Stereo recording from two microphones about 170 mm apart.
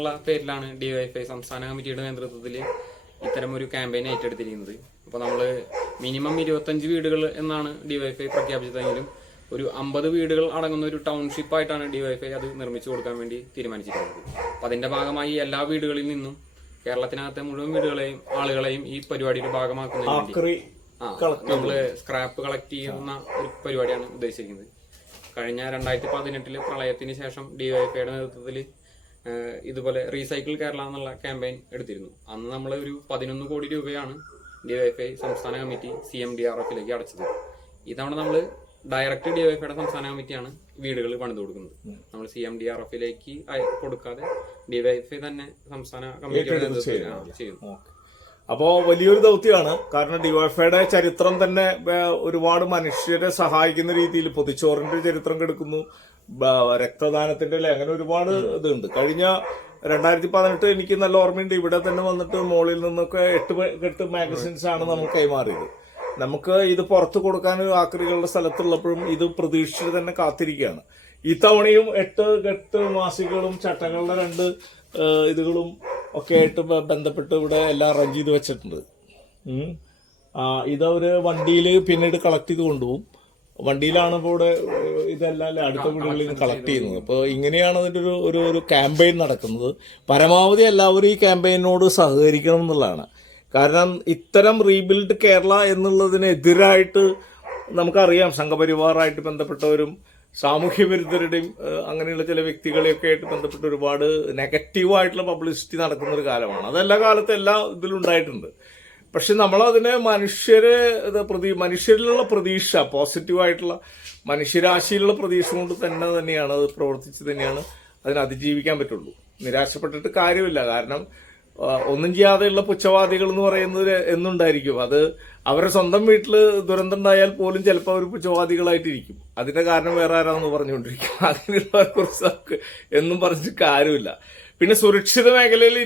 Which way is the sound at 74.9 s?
30° left (ahead or behind).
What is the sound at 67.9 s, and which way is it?
Speech, 20° left (ahead or behind).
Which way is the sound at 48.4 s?
20° left (ahead or behind).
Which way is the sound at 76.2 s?
30° left (ahead or behind).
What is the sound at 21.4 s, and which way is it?
Speech, 5° right (ahead or behind).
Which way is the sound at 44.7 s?
5° right (ahead or behind).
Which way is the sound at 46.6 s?
Centre (ahead or behind).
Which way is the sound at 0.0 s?
Centre (ahead or behind).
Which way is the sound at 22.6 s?
Centre (ahead or behind).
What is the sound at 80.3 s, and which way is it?
A man's voice, 35° left (ahead or behind).